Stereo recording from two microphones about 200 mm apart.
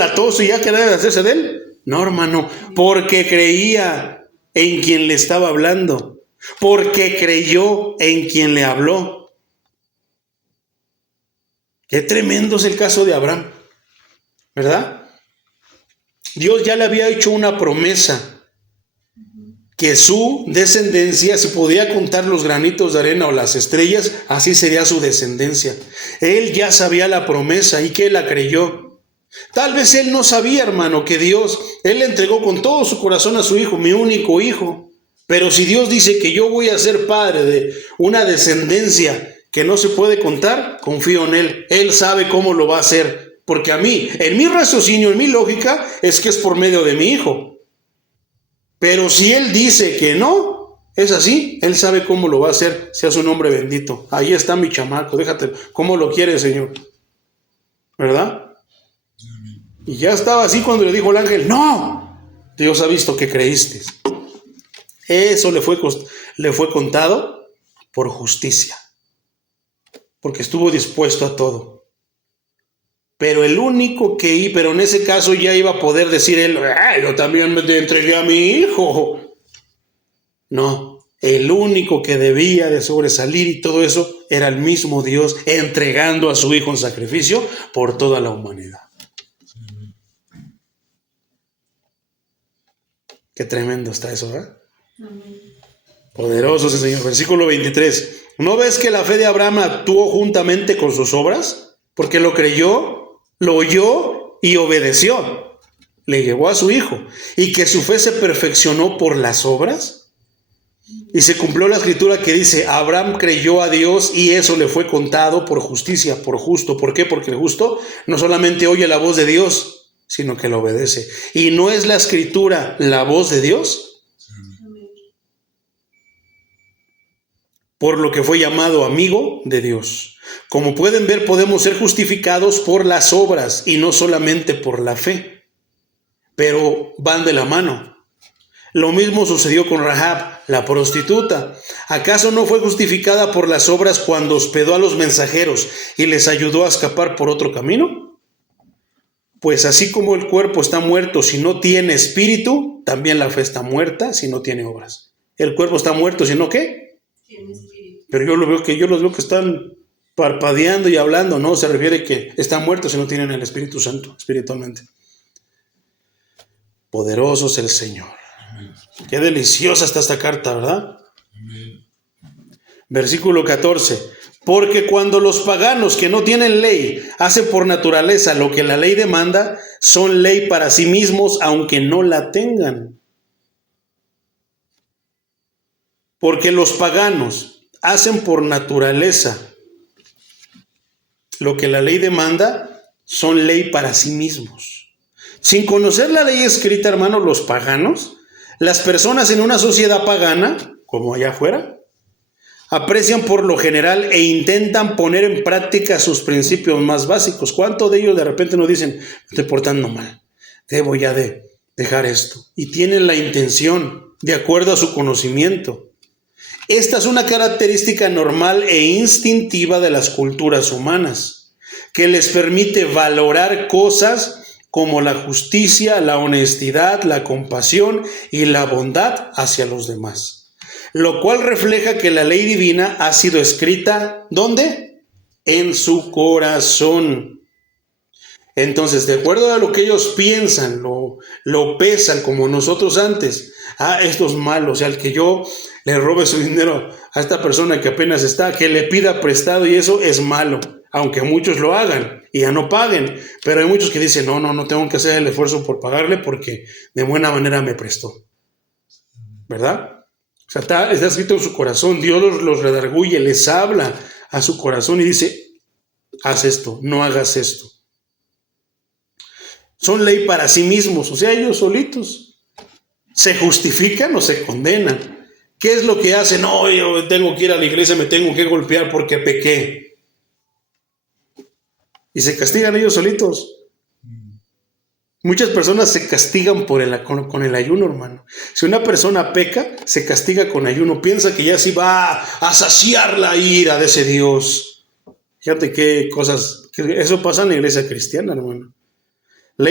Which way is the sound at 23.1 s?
20° left (ahead or behind).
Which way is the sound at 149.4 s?
15° left (ahead or behind).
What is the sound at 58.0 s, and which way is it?
Speech, 15° left (ahead or behind).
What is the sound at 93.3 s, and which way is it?
A man's voice, 15° left (ahead or behind).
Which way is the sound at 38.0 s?
15° left (ahead or behind).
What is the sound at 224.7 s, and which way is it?
Speech, 15° left (ahead or behind).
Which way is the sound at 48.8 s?
15° left (ahead or behind).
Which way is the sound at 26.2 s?
15° left (ahead or behind).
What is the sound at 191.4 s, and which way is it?
Speech, 20° left (ahead or behind).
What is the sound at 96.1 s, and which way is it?
A man's voice, 15° left (ahead or behind).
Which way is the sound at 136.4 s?
15° left (ahead or behind).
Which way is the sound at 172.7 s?
15° left (ahead or behind).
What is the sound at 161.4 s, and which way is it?
A man's voice, 15° left (ahead or behind).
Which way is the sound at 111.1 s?
15° left (ahead or behind).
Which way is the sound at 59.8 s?
15° left (ahead or behind).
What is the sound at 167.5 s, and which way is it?
A man's voice, 15° left (ahead or behind).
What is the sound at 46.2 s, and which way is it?
Speech, 15° left (ahead or behind).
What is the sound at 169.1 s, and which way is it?
A man's voice, 15° left (ahead or behind).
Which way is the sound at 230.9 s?
15° left (ahead or behind).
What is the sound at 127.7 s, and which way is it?
Speech, 15° left (ahead or behind).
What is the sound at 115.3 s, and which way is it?
Speech, 15° left (ahead or behind).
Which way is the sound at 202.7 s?
10° left (ahead or behind).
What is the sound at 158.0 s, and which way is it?
Speech, 15° left (ahead or behind).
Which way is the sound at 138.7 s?
15° left (ahead or behind).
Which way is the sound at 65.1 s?
15° left (ahead or behind).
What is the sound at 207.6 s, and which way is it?
Speech, 10° left (ahead or behind).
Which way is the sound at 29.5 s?
20° left (ahead or behind).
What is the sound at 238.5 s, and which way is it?
Speech, 15° left (ahead or behind).